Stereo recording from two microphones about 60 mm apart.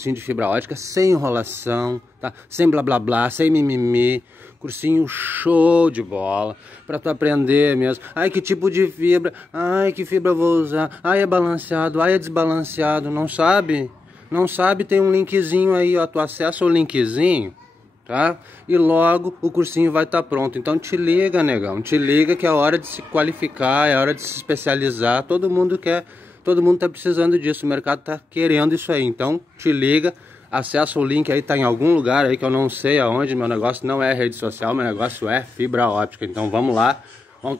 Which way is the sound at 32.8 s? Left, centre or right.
Right.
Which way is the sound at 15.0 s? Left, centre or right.
Right.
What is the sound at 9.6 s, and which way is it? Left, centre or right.
Speech, right.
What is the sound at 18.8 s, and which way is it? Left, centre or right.
Speech, right.